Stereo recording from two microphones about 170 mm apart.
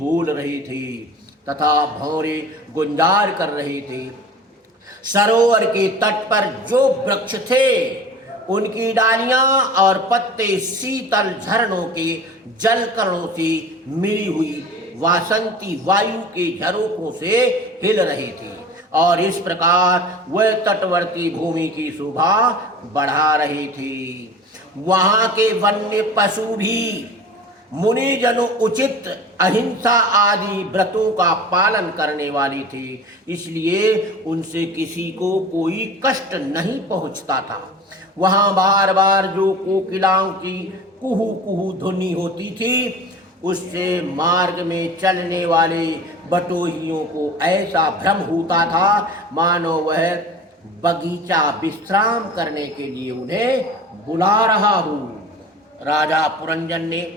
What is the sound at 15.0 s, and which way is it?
A man's voice, 20° right (ahead or behind).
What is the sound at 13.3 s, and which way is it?
A man's voice, 20° right (ahead or behind).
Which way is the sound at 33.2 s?
15° right (ahead or behind).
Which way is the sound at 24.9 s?
20° right (ahead or behind).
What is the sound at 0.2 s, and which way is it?
A man's voice, 20° right (ahead or behind).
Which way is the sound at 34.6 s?
15° right (ahead or behind).